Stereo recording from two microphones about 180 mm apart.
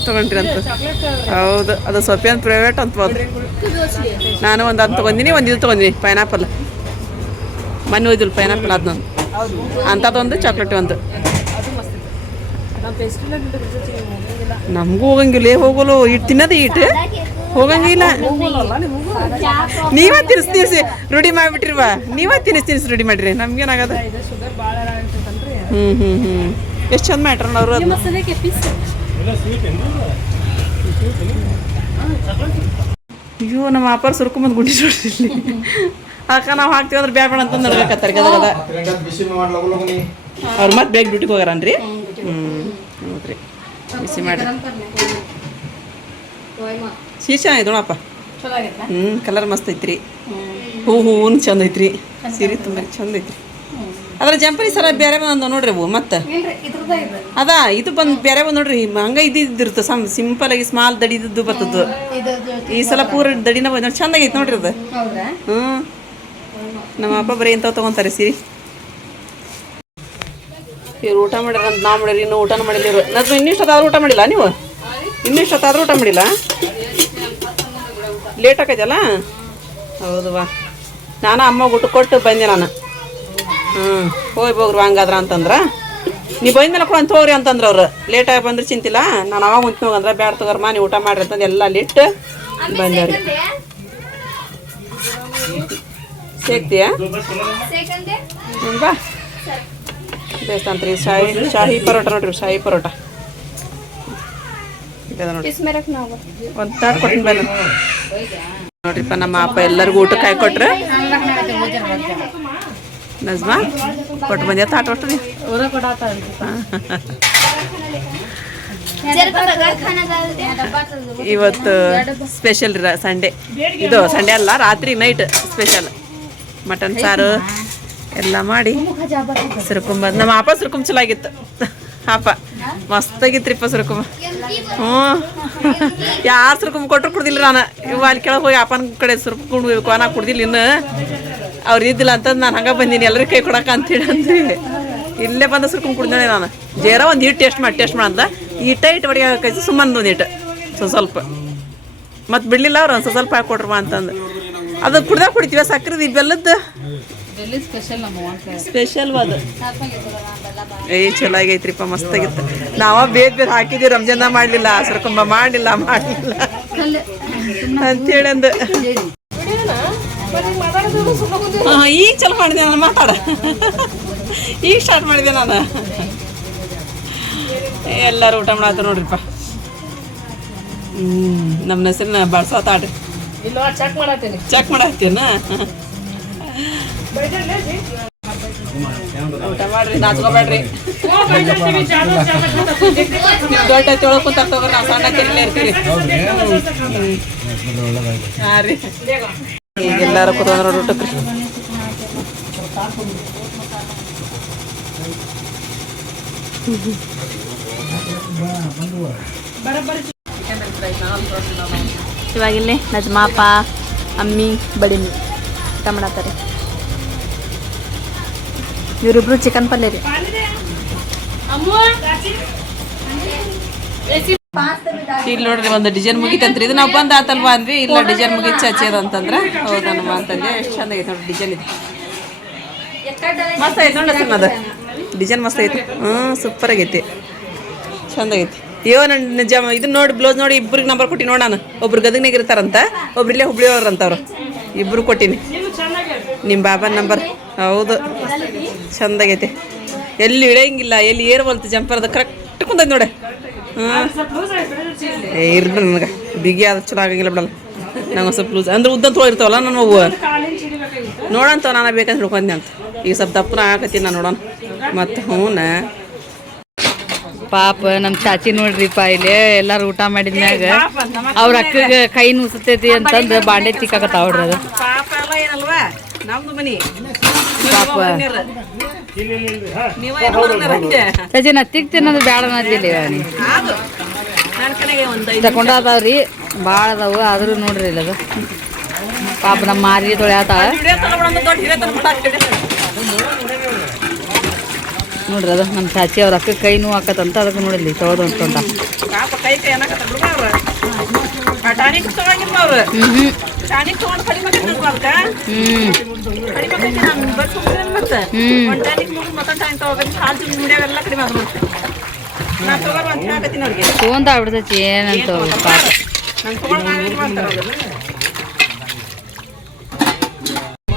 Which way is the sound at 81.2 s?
5° right (ahead or behind).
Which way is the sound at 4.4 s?
15° right (ahead or behind).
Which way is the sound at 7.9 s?
25° right (ahead or behind).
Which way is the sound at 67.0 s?
15° right (ahead or behind).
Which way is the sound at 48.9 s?
20° right (ahead or behind).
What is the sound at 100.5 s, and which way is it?
Speech, 5° right (ahead or behind).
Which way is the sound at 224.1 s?
15° right (ahead or behind).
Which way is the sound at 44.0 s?
20° right (ahead or behind).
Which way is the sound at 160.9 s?
10° right (ahead or behind).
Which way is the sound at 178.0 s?
35° right (ahead or behind).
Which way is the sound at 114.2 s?
15° right (ahead or behind).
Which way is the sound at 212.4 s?
5° left (ahead or behind).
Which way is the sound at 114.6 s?
10° right (ahead or behind).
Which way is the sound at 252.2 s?
30° right (ahead or behind).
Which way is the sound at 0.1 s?
15° right (ahead or behind).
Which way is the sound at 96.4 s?
10° right (ahead or behind).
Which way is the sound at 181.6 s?
30° right (ahead or behind).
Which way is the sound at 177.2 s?
30° right (ahead or behind).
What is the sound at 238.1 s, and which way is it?
A woman's voice, 5° right (ahead or behind).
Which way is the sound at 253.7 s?
25° right (ahead or behind).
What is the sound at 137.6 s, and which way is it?
Speech, 5° right (ahead or behind).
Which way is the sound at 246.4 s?
20° right (ahead or behind).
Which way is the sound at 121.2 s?
10° right (ahead or behind).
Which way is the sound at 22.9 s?
20° right (ahead or behind).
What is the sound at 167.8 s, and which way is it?
Speech, 15° right (ahead or behind).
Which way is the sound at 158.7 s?
35° right (ahead or behind).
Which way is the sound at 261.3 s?
20° right (ahead or behind).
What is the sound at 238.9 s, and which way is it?
Speech, 20° right (ahead or behind).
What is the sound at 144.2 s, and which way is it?
Speech, 15° right (ahead or behind).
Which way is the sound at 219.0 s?
15° left (ahead or behind).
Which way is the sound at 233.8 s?
15° right (ahead or behind).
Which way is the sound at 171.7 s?
35° right (ahead or behind).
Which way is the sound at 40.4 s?
35° right (ahead or behind).